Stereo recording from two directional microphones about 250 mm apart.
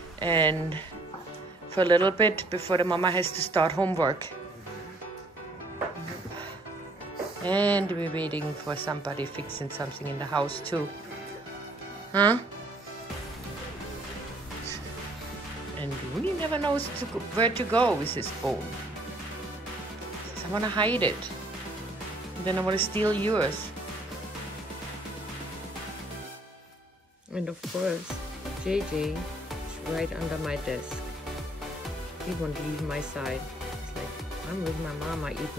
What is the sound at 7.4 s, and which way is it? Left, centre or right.
Speech, centre.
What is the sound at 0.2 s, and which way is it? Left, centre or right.
A woman's voice, centre.